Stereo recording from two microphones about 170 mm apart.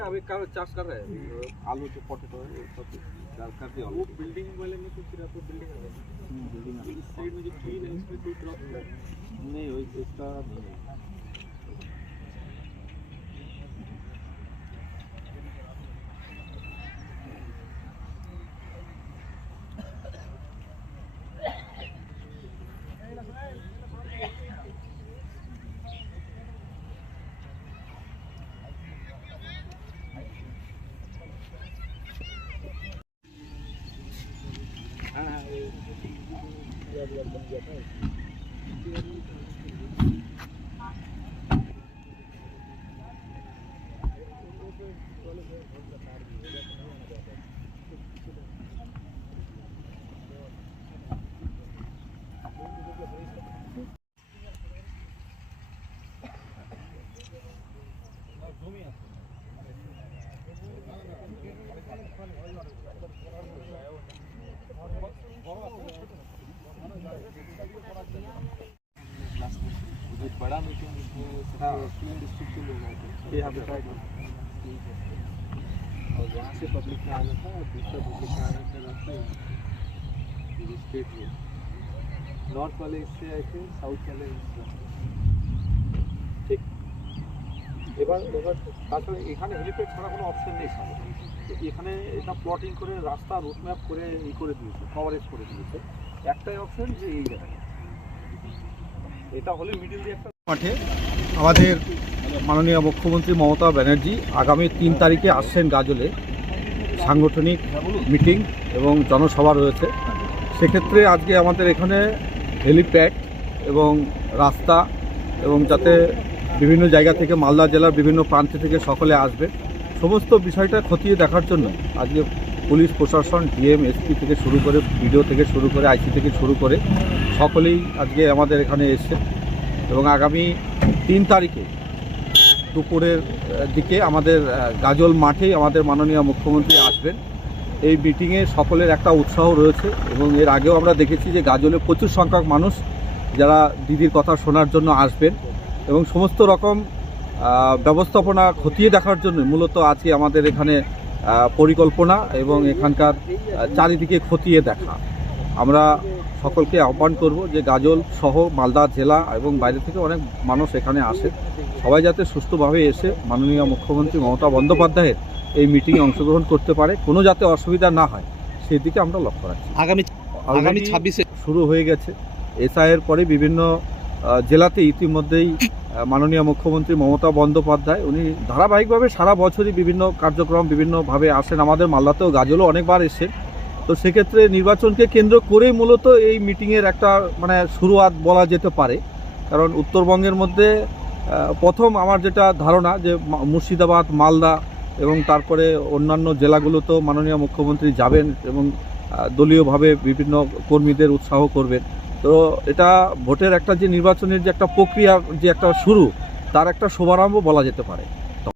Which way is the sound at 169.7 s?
55° right (ahead or behind).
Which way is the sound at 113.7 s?
25° right (ahead or behind).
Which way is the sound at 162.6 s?
25° right (ahead or behind).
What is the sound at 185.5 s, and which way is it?
Speech, 25° right (ahead or behind).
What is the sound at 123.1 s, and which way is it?
A man's voice, 20° right (ahead or behind).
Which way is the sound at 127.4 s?
25° right (ahead or behind).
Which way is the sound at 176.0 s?
20° right (ahead or behind).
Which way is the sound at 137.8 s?
25° right (ahead or behind).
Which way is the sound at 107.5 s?
55° left (ahead or behind).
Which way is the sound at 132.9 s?
25° right (ahead or behind).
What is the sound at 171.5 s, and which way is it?
Speech, 20° right (ahead or behind).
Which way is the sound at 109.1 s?
25° right (ahead or behind).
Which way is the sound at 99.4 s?
15° right (ahead or behind).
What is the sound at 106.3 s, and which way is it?
Vehicle, 55° left (ahead or behind).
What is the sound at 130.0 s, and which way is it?
A man's voice, 25° right (ahead or behind).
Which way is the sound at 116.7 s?
25° right (ahead or behind).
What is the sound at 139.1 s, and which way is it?
Speech, 25° right (ahead or behind).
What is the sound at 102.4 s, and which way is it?
Speech, 25° right (ahead or behind).